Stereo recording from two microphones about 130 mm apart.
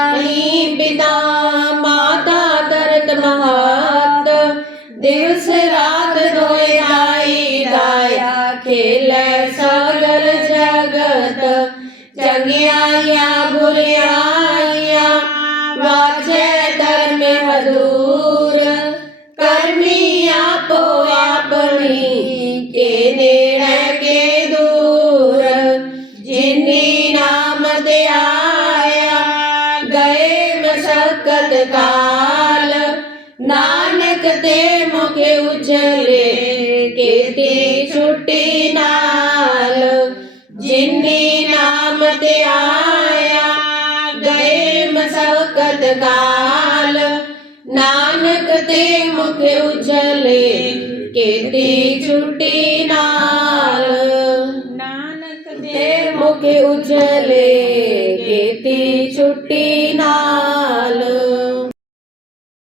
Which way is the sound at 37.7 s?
30° right (ahead or behind).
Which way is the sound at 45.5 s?
40° right (ahead or behind).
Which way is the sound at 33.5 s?
40° right (ahead or behind).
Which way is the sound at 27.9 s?
40° right (ahead or behind).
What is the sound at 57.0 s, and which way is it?
Mantra, 45° right (ahead or behind).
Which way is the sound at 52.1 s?
40° right (ahead or behind).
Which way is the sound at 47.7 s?
40° right (ahead or behind).